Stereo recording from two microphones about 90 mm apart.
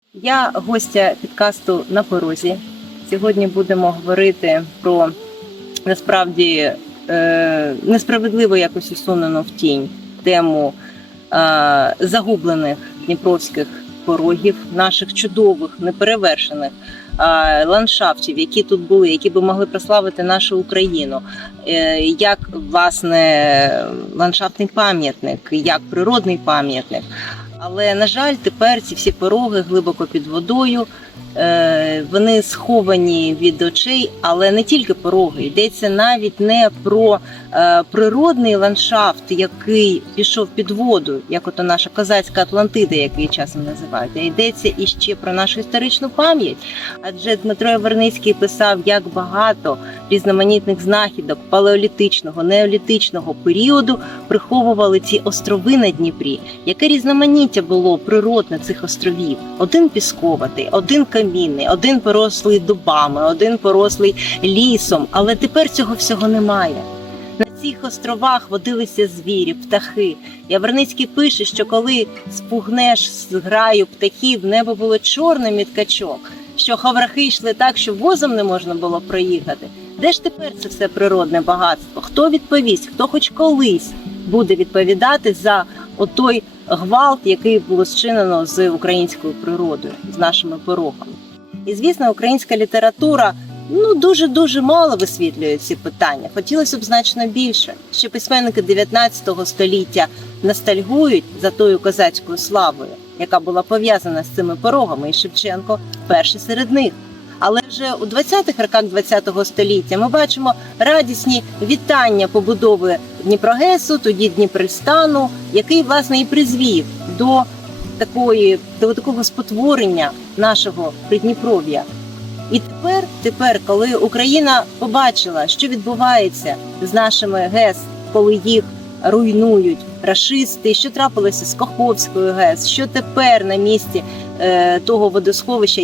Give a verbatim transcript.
Я гостя підкасту «На порозі». Сьогодні будемо говорити про, насправді, несправедливо якось усунену в тінь тему загублених дніпровських порогів, наших чудових, неперевершених ландшафтів, які тут були, які би могли прославити нашу Україну, як, власне, ландшафтний пам'ятник, як природний пам'ятник. Але, на жаль, тепер ці всі пороги глибоко під водою, вони сховані від очей, але не тільки пороги. Йдеться навіть не про природний ландшафт, який пішов під воду, як ото наша козацька Атлантида, як її часом називають. А йдеться іще про нашу історичну пам'ять. Адже Дмитро Яворницький писав, як багато різноманітних знахідок палеолітичного, неолітичного періоду приховували ці острови на Дніпрі. Яке різноманіття було природне цих островів. Один пісковатий, один камінний, один порослий дубами, один порослий лісом. Але тепер цього всього немає. На цих островах водилися звірі, птахи. Яворницький пише, що коли спугнеш з граю птахів, небо було чорним від качок, що хаврахи йшли так, що возом не можна було проїхати. Де ж тепер це все природне багатство? Хто відповість? Хто хоч колись буде відповідати за отой гвалт, який було зчинено з українською природою, з нашими порогами? І, звісно, українська література ну дуже-дуже мало висвітлює ці питання. Хотілося б значно більше. Ще письменники дев'ятнадцятого століття ностальгують за тою козацькою славою, яка була пов'язана з цими порогами, і Шевченко перший серед них. Але вже у двадцятих роках ХХ століття ми бачимо радісні вітання побудови Дніпрогесу, тоді Дніпрельстану, який, власне, і призвів до такої, до такого спотворення нашого Придніпров'я. І тепер, тепер, коли Україна побачила, що відбувається з нашими ГЕС, коли їх руйнують рашисти, що трапилося з Каховською ГЕС, що тепер на місці е, того водосховища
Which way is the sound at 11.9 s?
5° left (ahead or behind).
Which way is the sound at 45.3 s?
5° left (ahead or behind).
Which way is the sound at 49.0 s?
Centre (ahead or behind).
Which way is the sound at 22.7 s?
5° left (ahead or behind).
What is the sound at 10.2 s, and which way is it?
Speech, 10° left (ahead or behind).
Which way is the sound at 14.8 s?
10° left (ahead or behind).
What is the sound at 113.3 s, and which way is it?
Speech, 5° right (ahead or behind).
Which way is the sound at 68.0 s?
5° left (ahead or behind).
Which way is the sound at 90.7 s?
Centre (ahead or behind).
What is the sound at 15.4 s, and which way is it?
Speech, centre (ahead or behind).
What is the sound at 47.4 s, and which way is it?
Speech, 5° left (ahead or behind).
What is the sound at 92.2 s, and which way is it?
Speech, 5° left (ahead or behind).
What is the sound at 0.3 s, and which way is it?
Speech, 10° left (ahead or behind).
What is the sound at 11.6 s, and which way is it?
Speech, 5° right (ahead or behind).